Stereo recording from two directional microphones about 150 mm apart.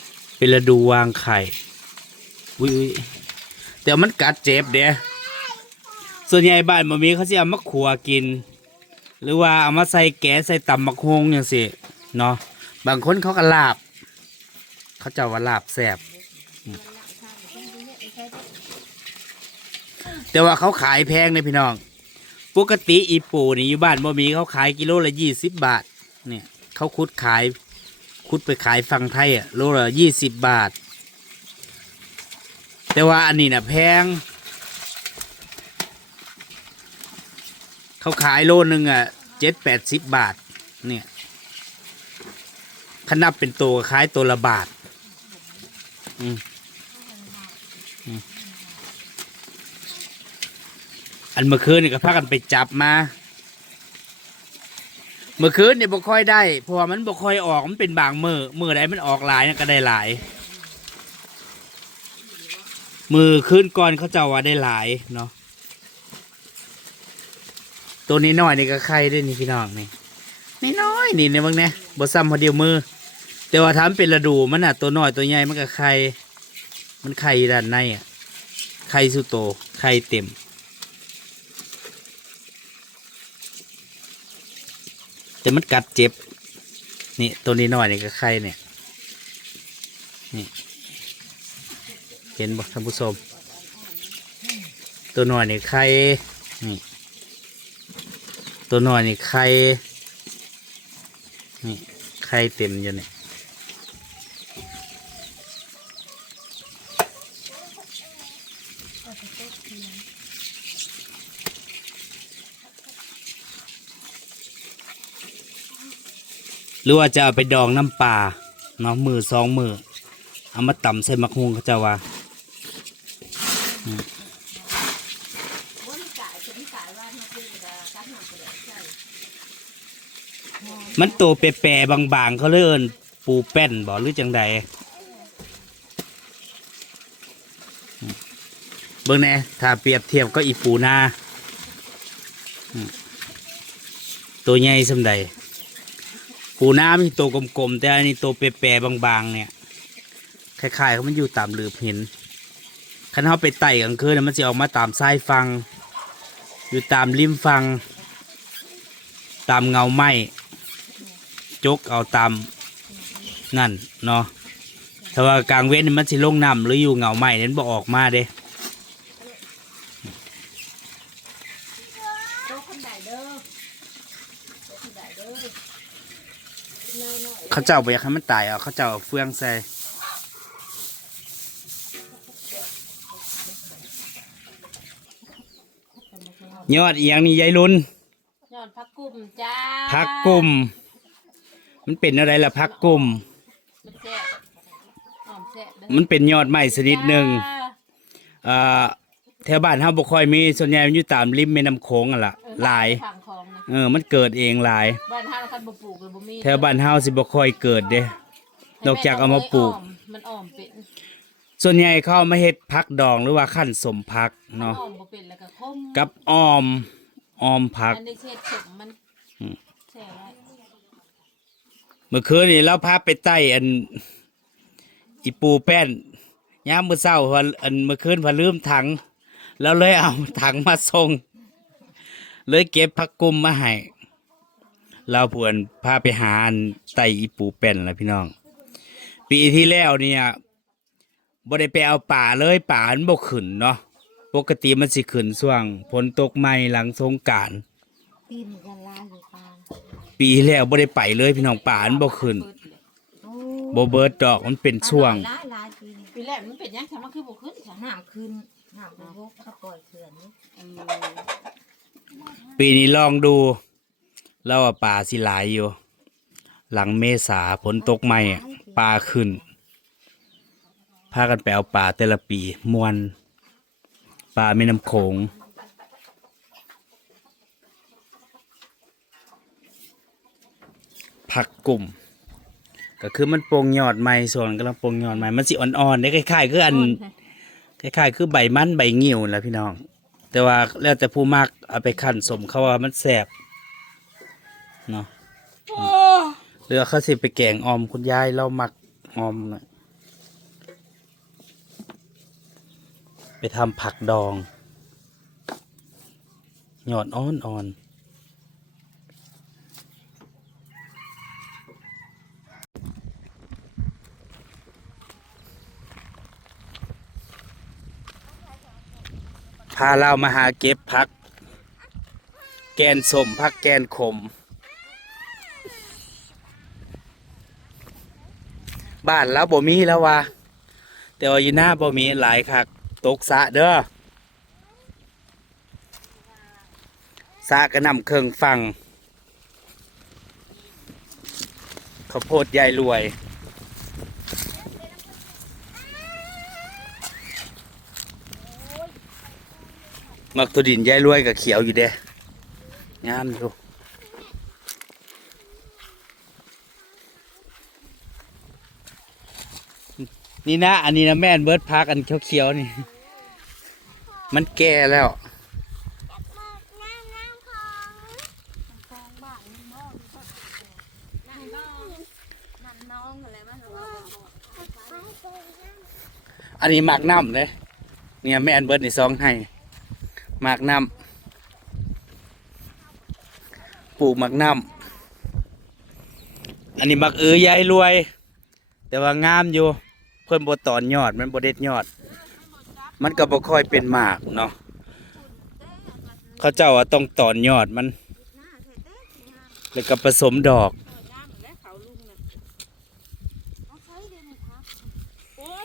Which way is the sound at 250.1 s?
90° left.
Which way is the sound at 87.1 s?
40° left (ahead or behind).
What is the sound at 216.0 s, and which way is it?
Speech, 90° left.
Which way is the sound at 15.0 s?
25° left (ahead or behind).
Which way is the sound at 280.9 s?
65° left (ahead or behind).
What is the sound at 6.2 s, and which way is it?
Speech, 50° left (ahead or behind).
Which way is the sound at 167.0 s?
35° left (ahead or behind).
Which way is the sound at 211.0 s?
60° left (ahead or behind).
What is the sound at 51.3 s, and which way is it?
Speech, 40° left (ahead or behind).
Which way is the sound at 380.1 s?
15° left (ahead or behind).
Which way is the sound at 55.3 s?
30° left (ahead or behind).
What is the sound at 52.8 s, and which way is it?
Speech, 25° left (ahead or behind).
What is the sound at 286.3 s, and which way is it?
Speech, 45° left (ahead or behind).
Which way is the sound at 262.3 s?
90° left.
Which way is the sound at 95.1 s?
25° left (ahead or behind).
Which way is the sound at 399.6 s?
35° left (ahead or behind).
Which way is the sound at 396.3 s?
50° left (ahead or behind).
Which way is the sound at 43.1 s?
30° left (ahead or behind).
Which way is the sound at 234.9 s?
55° left (ahead or behind).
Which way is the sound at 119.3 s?
55° left (ahead or behind).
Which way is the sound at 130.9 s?
55° left (ahead or behind).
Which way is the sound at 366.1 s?
10° left (ahead or behind).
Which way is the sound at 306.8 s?
35° left (ahead or behind).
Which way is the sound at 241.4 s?
90° left.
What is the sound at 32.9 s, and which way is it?
Speech, 35° left (ahead or behind).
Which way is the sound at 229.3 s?
45° left (ahead or behind).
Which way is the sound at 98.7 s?
30° left (ahead or behind).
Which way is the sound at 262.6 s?
75° left (ahead or behind).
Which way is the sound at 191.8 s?
90° left.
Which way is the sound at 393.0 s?
25° left (ahead or behind).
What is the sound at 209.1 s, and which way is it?
Speech, 90° left.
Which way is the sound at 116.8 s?
50° left (ahead or behind).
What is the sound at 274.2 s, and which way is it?
Speech, 90° left.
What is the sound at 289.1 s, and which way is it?
Speech, 20° left (ahead or behind).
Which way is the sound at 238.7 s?
90° left.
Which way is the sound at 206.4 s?
90° left.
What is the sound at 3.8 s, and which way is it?
Speech, 30° left (ahead or behind).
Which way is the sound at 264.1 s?
70° left (ahead or behind).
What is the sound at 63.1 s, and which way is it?
Speech, 50° left (ahead or behind).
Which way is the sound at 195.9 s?
90° left.